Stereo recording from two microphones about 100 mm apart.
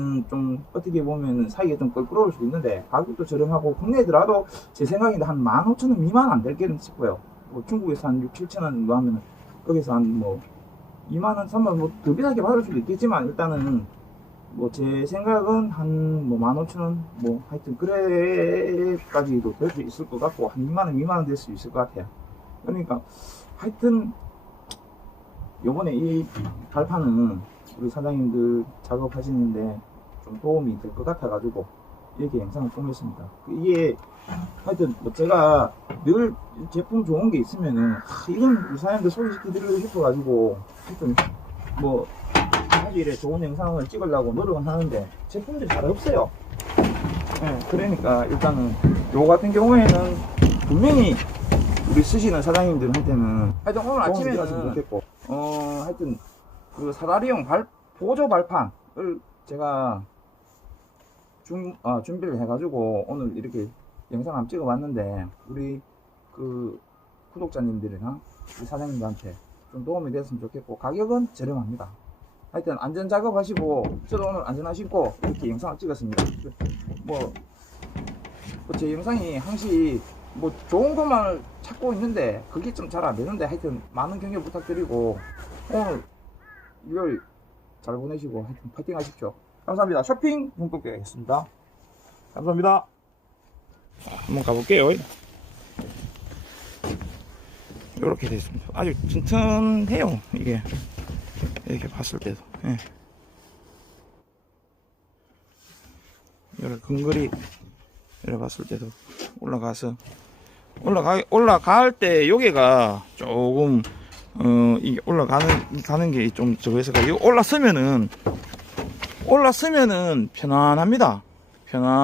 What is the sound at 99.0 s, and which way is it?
Speech, 5° right (ahead or behind).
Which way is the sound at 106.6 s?
20° right (ahead or behind).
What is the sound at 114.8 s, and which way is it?
Speech, 15° left (ahead or behind).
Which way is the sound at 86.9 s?
Centre (ahead or behind).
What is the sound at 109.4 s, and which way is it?
Speech, centre (ahead or behind).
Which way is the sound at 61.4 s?
5° left (ahead or behind).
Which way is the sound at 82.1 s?
5° left (ahead or behind).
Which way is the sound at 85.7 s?
15° left (ahead or behind).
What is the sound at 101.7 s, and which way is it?
Speech, 15° right (ahead or behind).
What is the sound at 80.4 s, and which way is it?
Speech, 5° left (ahead or behind).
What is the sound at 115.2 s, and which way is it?
Speech, 30° left (ahead or behind).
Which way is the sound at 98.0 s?
20° right (ahead or behind).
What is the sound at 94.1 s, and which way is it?
Speech, 90° right.